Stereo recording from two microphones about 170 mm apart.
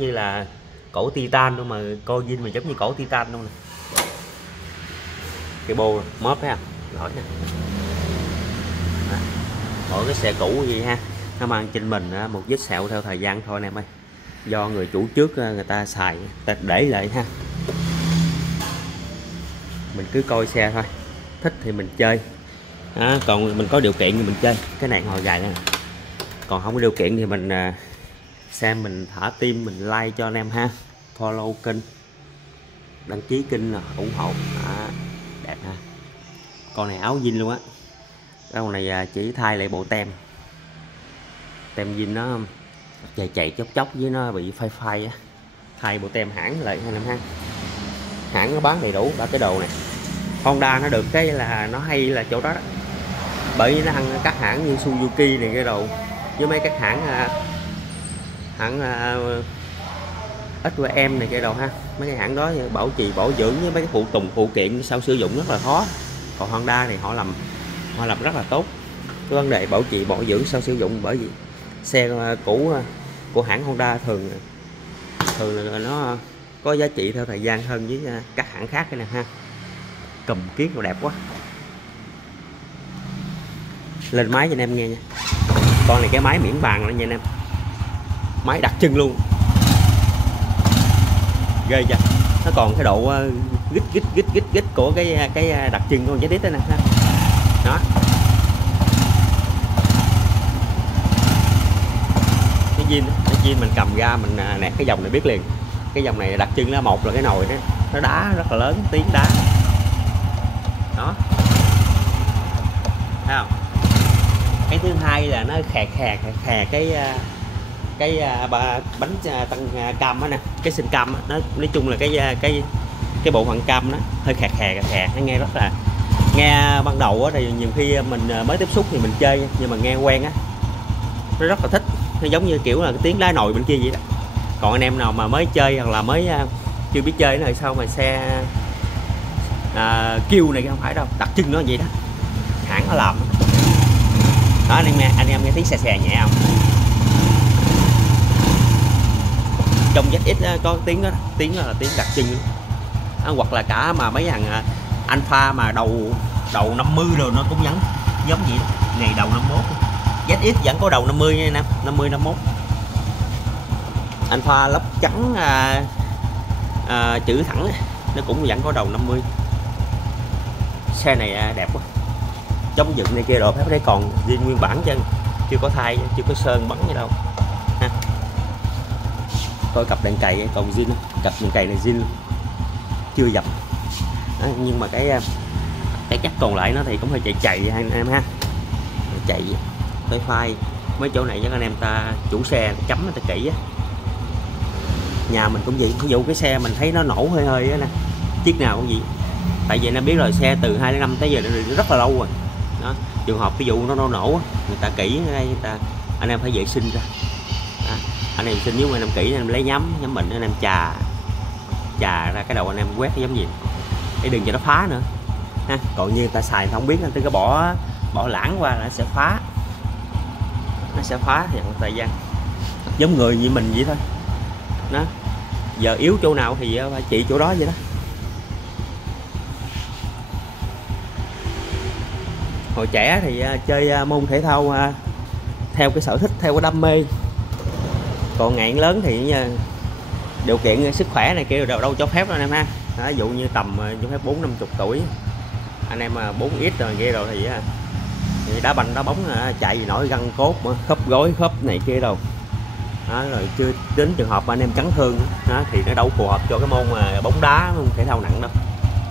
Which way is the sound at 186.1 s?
10° left (ahead or behind).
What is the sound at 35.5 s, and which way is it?
Music, 25° left (ahead or behind).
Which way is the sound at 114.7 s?
5° right (ahead or behind).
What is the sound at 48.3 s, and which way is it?
Speech, 20° left (ahead or behind).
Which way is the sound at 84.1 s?
15° left (ahead or behind).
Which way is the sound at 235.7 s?
15° left (ahead or behind).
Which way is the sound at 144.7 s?
Centre (ahead or behind).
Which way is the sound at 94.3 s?
10° right (ahead or behind).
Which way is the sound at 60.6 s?
15° left (ahead or behind).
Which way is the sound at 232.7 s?
10° left (ahead or behind).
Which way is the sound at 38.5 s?
15° left (ahead or behind).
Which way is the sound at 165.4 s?
Centre (ahead or behind).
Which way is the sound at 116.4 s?
20° right (ahead or behind).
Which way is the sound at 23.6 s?
35° left (ahead or behind).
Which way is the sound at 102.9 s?
5° right (ahead or behind).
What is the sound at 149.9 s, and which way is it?
Speech, centre (ahead or behind).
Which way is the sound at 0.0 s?
15° left (ahead or behind).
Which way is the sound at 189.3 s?
20° left (ahead or behind).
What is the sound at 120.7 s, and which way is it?
Speech, 5° right (ahead or behind).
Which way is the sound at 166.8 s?
5° left (ahead or behind).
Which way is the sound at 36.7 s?
25° left (ahead or behind).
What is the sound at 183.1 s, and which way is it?
Speech, 20° left (ahead or behind).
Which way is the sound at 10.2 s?
15° left (ahead or behind).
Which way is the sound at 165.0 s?
15° left (ahead or behind).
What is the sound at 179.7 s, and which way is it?
Speech, 20° left (ahead or behind).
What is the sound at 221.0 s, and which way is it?
Speech, 5° left (ahead or behind).